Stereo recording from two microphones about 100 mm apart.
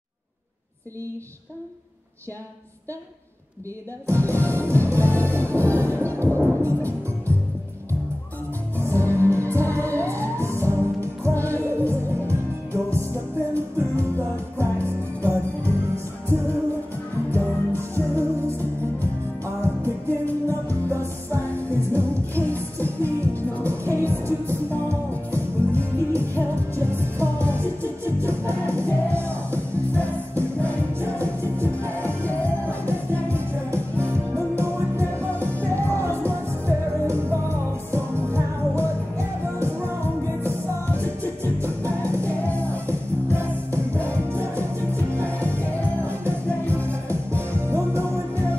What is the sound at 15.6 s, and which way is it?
Music, 25° right (ahead or behind).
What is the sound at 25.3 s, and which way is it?
Music, 25° right (ahead or behind).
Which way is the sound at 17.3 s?
25° right (ahead or behind).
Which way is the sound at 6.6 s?
25° right (ahead or behind).